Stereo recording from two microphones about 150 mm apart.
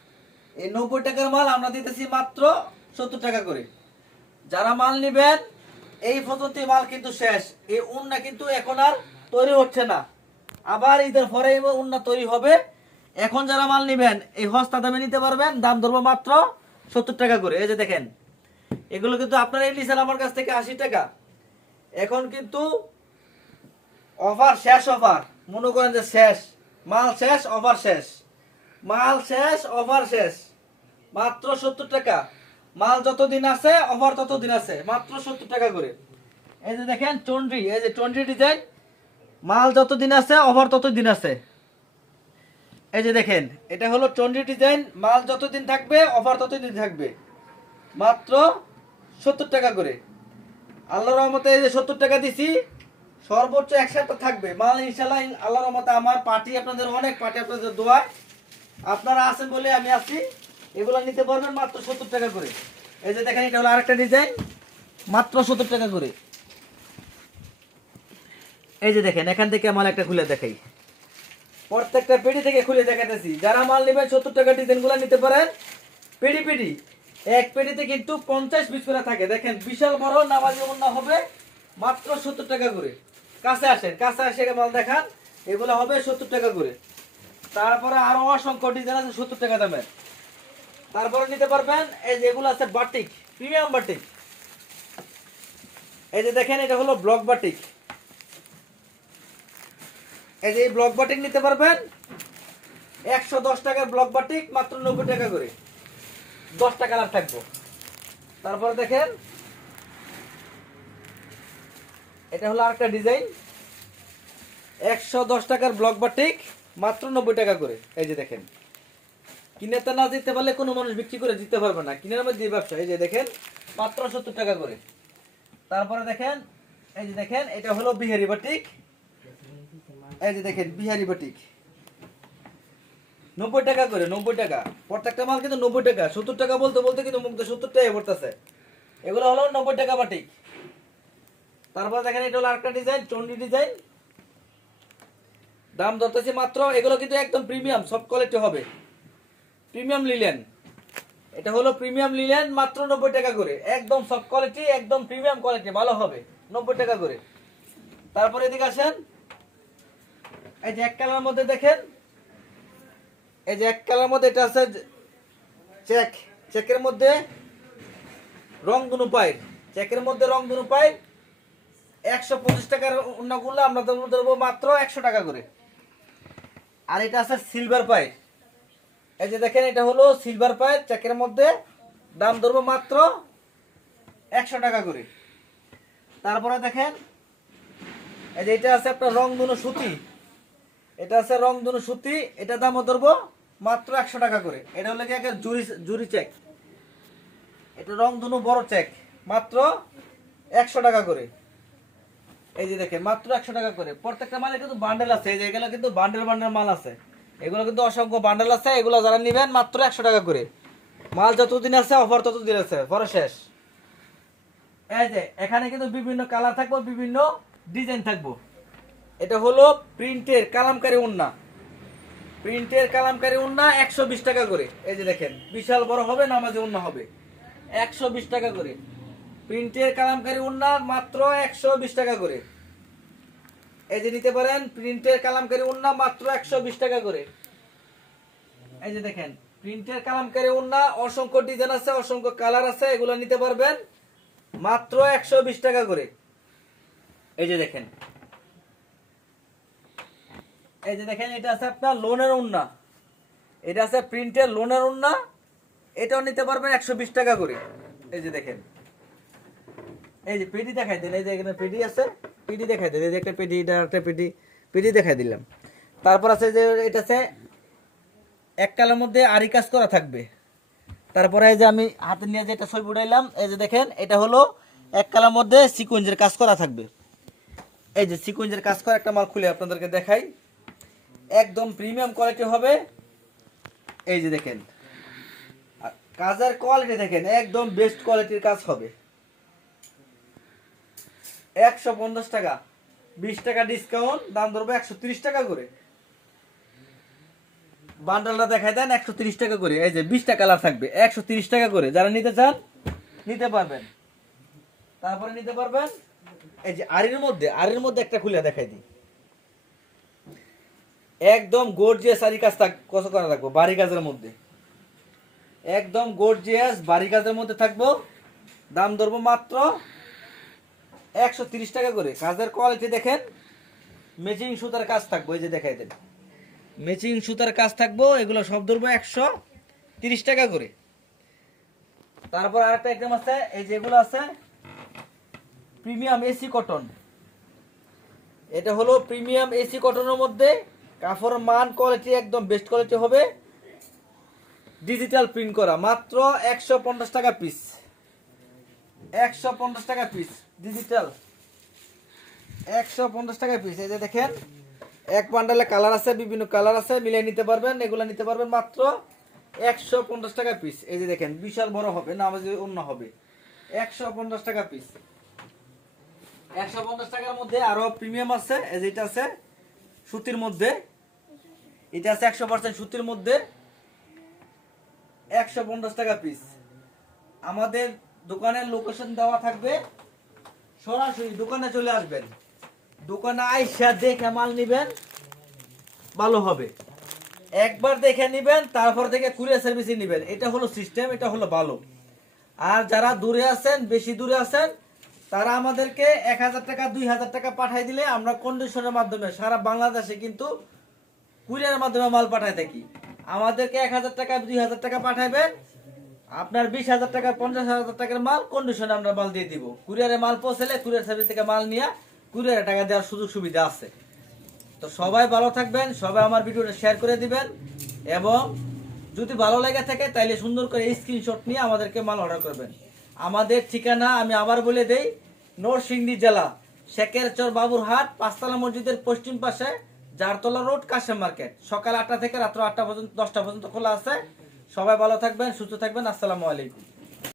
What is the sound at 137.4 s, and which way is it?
Speech, 15° left (ahead or behind).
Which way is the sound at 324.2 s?
10° left (ahead or behind).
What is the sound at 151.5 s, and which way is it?
Speech, 5° left (ahead or behind).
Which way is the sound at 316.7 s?
5° left (ahead or behind).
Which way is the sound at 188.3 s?
10° left (ahead or behind).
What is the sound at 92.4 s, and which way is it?
Speech, 35° left (ahead or behind).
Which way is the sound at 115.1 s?
15° left (ahead or behind).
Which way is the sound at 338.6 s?
20° left (ahead or behind).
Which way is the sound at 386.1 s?
10° left (ahead or behind).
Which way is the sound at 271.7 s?
30° left (ahead or behind).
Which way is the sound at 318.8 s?
20° left (ahead or behind).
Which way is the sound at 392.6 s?
20° left (ahead or behind).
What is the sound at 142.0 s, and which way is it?
Speech, 15° left (ahead or behind).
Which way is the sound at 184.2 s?
10° left (ahead or behind).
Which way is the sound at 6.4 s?
10° left (ahead or behind).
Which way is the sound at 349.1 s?
15° left (ahead or behind).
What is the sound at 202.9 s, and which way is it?
Speech, 15° left (ahead or behind).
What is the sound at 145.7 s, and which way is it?
A man's voice, 10° left (ahead or behind).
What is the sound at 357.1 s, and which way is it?
Speech, 10° left (ahead or behind).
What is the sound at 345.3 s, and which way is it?
Speech, 10° left (ahead or behind).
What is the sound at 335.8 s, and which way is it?
A man's voice, 15° left (ahead or behind).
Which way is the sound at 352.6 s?
35° left (ahead or behind).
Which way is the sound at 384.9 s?
25° right (ahead or behind).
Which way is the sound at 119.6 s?
10° left (ahead or behind).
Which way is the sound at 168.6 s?
20° left (ahead or behind).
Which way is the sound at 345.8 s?
25° left (ahead or behind).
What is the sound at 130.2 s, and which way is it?
A man's voice, 25° left (ahead or behind).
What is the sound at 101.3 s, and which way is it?
Speech, 20° left (ahead or behind).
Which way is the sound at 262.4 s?
40° left (ahead or behind).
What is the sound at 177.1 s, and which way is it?
A man's voice, 30° left (ahead or behind).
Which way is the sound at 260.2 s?
20° left (ahead or behind).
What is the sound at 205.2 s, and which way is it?
A man's voice, 35° left (ahead or behind).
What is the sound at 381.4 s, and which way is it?
Speech, 20° left (ahead or behind).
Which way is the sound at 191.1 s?
15° left (ahead or behind).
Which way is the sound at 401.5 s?
20° left (ahead or behind).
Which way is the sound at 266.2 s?
25° left (ahead or behind).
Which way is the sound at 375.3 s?
15° left (ahead or behind).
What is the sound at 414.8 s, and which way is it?
Speech, 15° left (ahead or behind).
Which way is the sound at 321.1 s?
5° left (ahead or behind).